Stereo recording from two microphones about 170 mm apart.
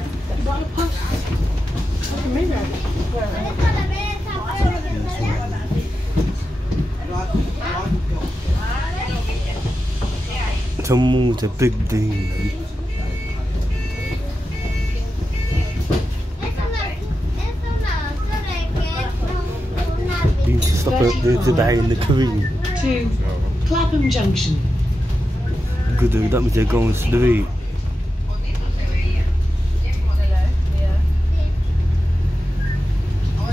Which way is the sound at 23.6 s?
Centre (ahead or behind).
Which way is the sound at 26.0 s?
15° right (ahead or behind).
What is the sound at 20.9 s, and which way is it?
Speech, 20° right (ahead or behind).